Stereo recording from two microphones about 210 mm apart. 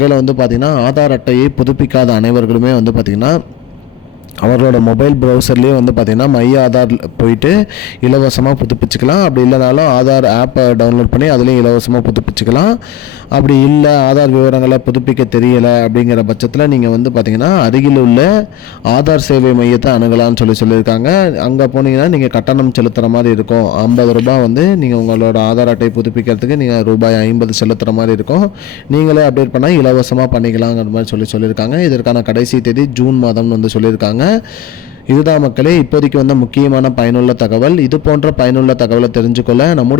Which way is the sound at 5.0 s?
50° left (ahead or behind).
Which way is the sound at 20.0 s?
50° left (ahead or behind).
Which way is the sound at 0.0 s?
40° left (ahead or behind).